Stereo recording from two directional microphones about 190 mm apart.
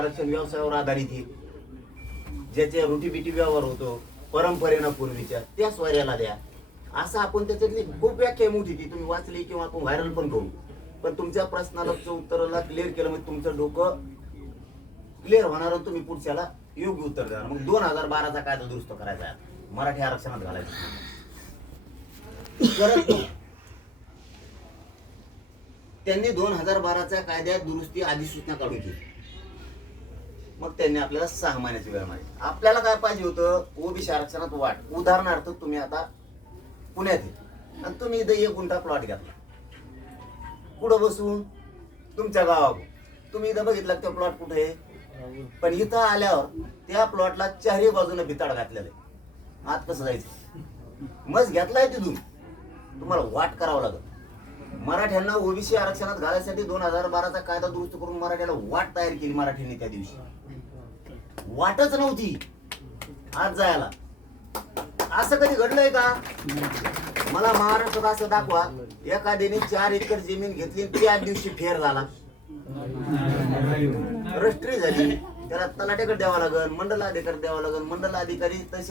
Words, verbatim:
आरक्षण व्यवसायावर आधारित आहे, ज्याच्या रुटीबिटी व्यवहार होतो परंपरेनं पूर्वीच्या, त्या सोयऱ्याला द्या. असं आपण त्याच्यातली खूप व्याख्या मोठी ती तुम्ही वाचली किंवा आपण व्हायरल पण करू, पण तुमच्या प्रश्नाला उत्तराला क्लिअर केलं म्हणजे तुमचं डोकं क्लिअर होणार, तुम्ही पुढच्याला योग्य उत्तर देणार. मग दोन हजार बाराचा कायदा दुरुस्त करायचा आहे, मराठी आरक्षणात घालायचं करत त्यांनी दोन हजार बाराच्या कायद्यात दुरुस्ती अधिसूचना काढून केली. मग त्यांनी आपल्याला सहा महिन्याची वेळ मागितली. आपल्याला काय पाहिजे होतं, ओबीसी आरक्षणात वाढ. उदाहरणार्थ तुम्ही आता पुण्यात आहे आणि तुम्ही इथं एक गुंठा प्लॉट घेतला, कुठं बसून तुमच्या गावाकडून. तुम्ही इथं बघितलं त्या प्लॉट कुठे आहे, पण इथं आल्यावर त्या प्लॉटला चारही बाजूने भिताड घातलेलं आहे. आत कसं जायचं, मज घेतलाय तिथून तुम्हाला वाट करावं लागत. मराठ्यांना ओबीसी आरक्षणात घालायसाठी दोन हजार बाराचा कायदा दुरुस्त करून मराठ्याला वाट तयार केली मराठ्यांनी. त्या दिवशी वाटच नव्हती आज जायला. असं कधी घडलंय का? मला महाराष्ट्रात असं दाखवा एखाद्याने चार एकर जमीन घेतली त्याच दिवशी फेर झाला, रजिस्ट्री झाली, त्याला तलाट्याकडे द्यावा लागल, मंडल अधिकारी द्यावा लागल, मंडल अधिकारी तसे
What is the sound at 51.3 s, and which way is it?
Speech, 15° left (ahead or behind).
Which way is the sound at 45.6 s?
15° left (ahead or behind).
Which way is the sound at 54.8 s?
15° left (ahead or behind).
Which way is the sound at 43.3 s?
15° left (ahead or behind).